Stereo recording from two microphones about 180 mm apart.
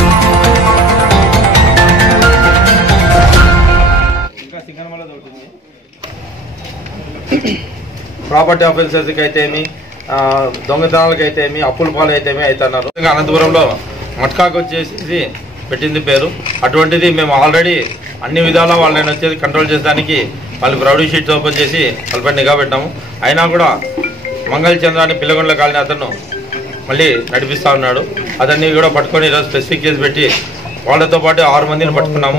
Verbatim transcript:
Property ఆఫీసర్స్కి అయితేమి దొంగతనాలకు అయితేమి అప్పుల పాలు అయితేమి అవుతున్నారు. అనంతపురంలో మట్కాకు వచ్చేసి పెట్టింది పేరు. అటువంటిది మేము ఆల్రెడీ అన్ని విధాలా వాళ్ళని వచ్చేసి కంట్రోల్ చేసడానికి వాళ్ళకి రౌడీ షీట్స్ ఓపెన్ చేసి వాళ్ళపై నిఘా పెట్టాము. అయినా కూడా మంగళ చంద్ర అని పిల్లగొండల కాలనీ అతను మళ్ళీ నడిపిస్తూ ఉన్నాడు. అతన్ని కూడా పట్టుకొని ఈరోజు స్పెసిఫిక్ కేసు పెట్టి వాళ్ళతో పాటు ఆరు మందిని పట్టుకున్నాము.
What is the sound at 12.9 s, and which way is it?
A man's voice, centre (ahead or behind).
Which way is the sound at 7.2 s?
50° right (ahead or behind).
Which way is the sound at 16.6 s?
5° right (ahead or behind).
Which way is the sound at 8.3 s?
15° left (ahead or behind).